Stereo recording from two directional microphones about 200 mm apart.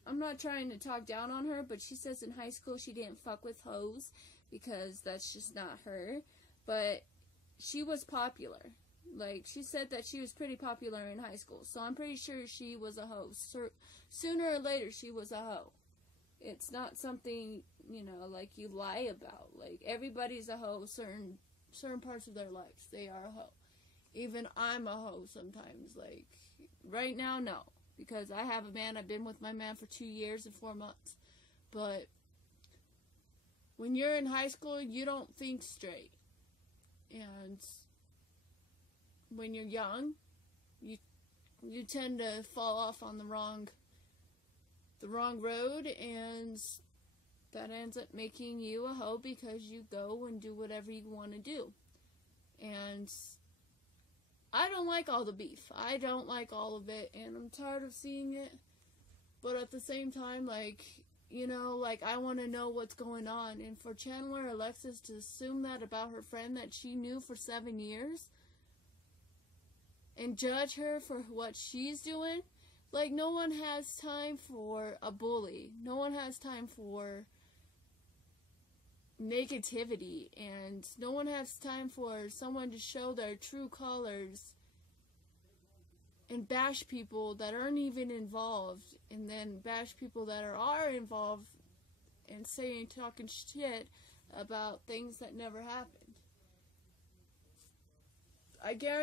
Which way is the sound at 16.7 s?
15° left (ahead or behind).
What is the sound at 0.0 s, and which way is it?
A woman's voice, 15° left (ahead or behind).